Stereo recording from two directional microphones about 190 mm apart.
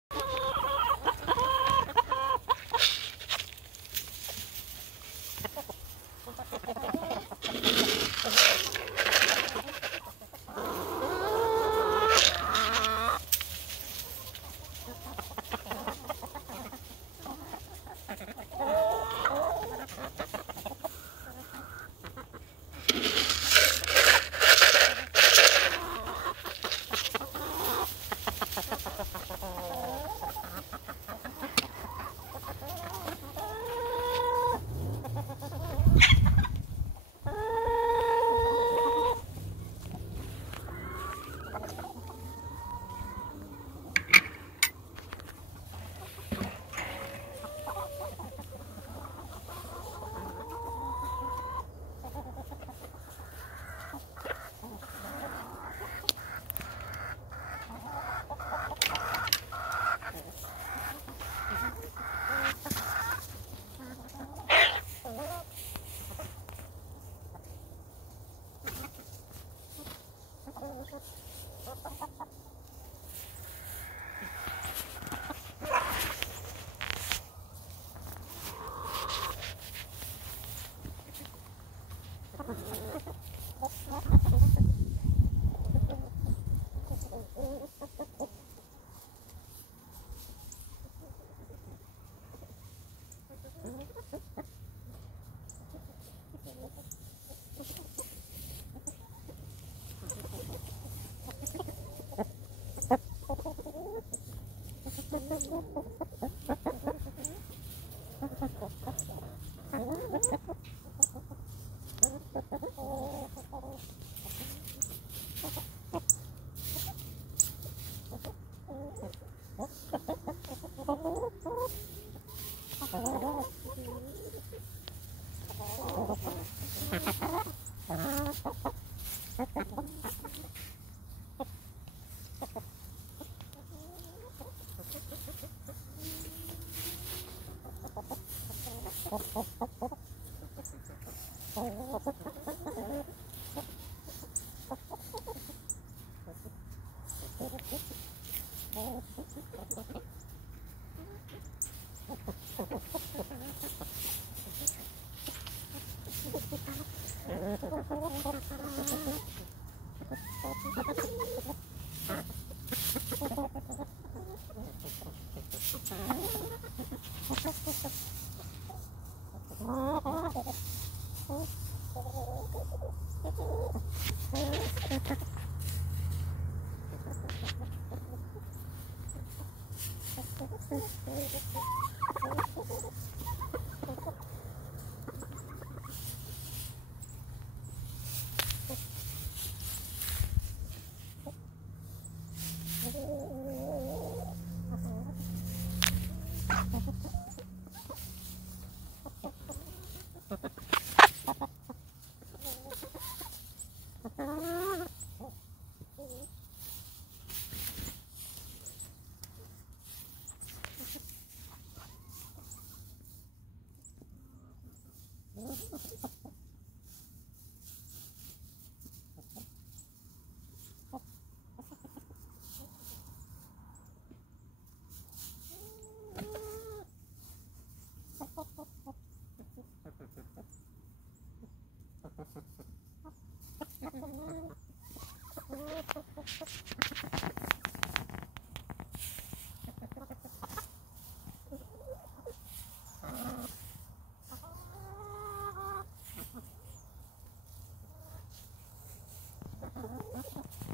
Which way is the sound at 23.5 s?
5° left (ahead or behind).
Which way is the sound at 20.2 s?
25° right (ahead or behind).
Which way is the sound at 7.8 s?
25° right (ahead or behind).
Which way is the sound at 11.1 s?
5° left (ahead or behind).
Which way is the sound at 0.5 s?
30° right (ahead or behind).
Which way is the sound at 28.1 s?
10° left (ahead or behind).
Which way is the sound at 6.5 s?
30° right (ahead or behind).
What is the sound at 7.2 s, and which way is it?
Bird, 20° right (ahead or behind).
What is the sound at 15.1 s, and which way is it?
Chicken, 10° right (ahead or behind).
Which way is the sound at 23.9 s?
5° right (ahead or behind).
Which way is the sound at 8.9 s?
5° right (ahead or behind).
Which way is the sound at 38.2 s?
20° left (ahead or behind).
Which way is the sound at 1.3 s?
15° right (ahead or behind).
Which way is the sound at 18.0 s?
40° right (ahead or behind).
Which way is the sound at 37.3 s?
Centre (ahead or behind).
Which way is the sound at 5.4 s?
30° right (ahead or behind).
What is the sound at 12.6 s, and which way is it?
Chicken, 30° left (ahead or behind).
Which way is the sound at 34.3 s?
15° right (ahead or behind).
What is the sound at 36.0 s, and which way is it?
Chicken, 35° left (ahead or behind).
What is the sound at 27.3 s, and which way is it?
Cat, 35° right (ahead or behind).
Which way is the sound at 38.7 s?
35° left (ahead or behind).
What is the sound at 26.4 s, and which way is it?
Chicken, 10° left (ahead or behind).